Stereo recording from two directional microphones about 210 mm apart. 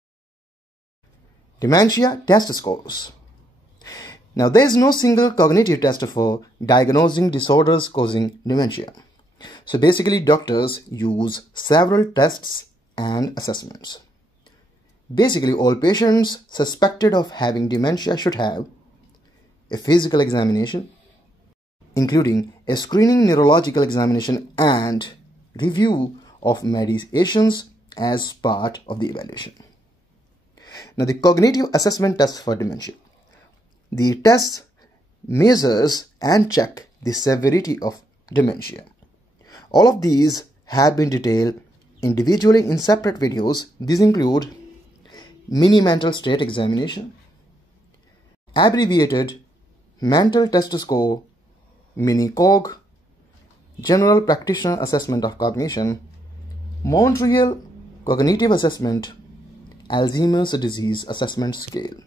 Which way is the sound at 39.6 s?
20° left (ahead or behind).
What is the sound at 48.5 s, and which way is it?
Speech, 20° left (ahead or behind).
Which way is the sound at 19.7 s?
20° left (ahead or behind).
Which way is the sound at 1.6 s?
15° left (ahead or behind).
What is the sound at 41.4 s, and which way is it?
Speech, 15° left (ahead or behind).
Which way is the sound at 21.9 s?
15° left (ahead or behind).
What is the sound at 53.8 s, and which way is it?
Speech, 20° left (ahead or behind).